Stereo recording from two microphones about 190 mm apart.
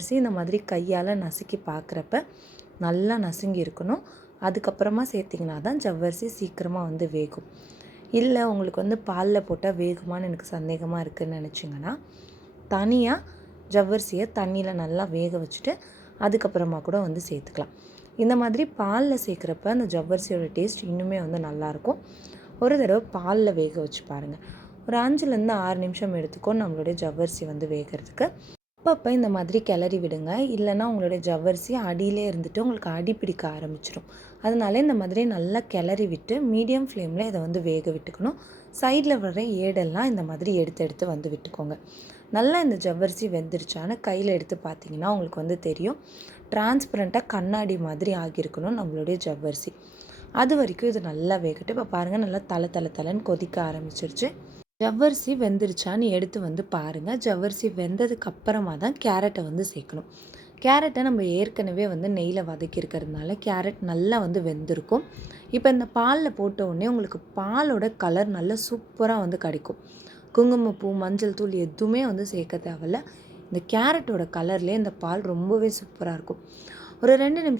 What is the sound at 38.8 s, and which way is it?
A woman's voice, 15° right (ahead or behind).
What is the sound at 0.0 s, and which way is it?
A woman's voice, 10° right (ahead or behind).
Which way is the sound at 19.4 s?
15° right (ahead or behind).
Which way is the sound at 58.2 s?
20° right (ahead or behind).